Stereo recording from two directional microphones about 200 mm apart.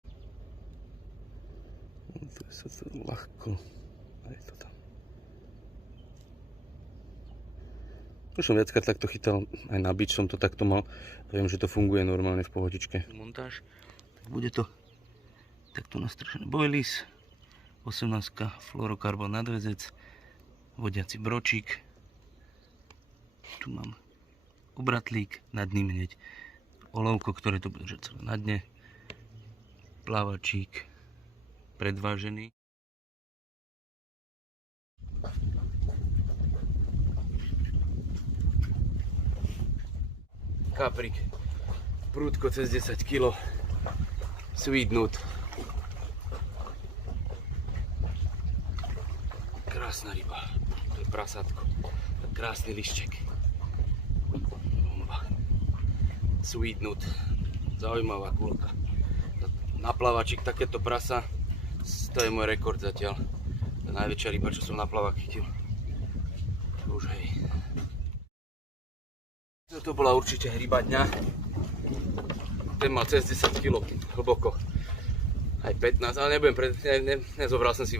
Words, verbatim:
To je to ľahko. A je to tam. Už som viackrát takto chytal, aj na bič som to takto mal. Viem, že to funguje normálne v pohodičke. Montáž. Bude to takto nastrčené boilies, osemnásť fluorokarbon nadväzec, vodiaci bročík. Tu mám obratlík, nad ním hneď olovko, ktoré to bude držať celé na dne, plávačík predvážený. Kaprik, prúdko cez desať kilogramov, Sweet Nut. Krásna ryba, to je prasátko, krásny lišček. Bomba. Sweet Nut, zaujímavá kulka. Na plavačík takéto prasa, to je môj rekord zatiaľ. To je najväčšia ryba, čo som na plavák chytil. Už hej. Toto bola určite ryba dňa. Ten mal cez desať kilogramov hlboko. Aj pätnásť, ale nebudem, pred, ne, ne, nezobral som si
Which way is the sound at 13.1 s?
Centre (ahead or behind).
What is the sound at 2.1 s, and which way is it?
Whispering, 15° left (ahead or behind).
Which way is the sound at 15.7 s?
Centre (ahead or behind).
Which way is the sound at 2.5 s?
15° left (ahead or behind).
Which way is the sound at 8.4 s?
15° left (ahead or behind).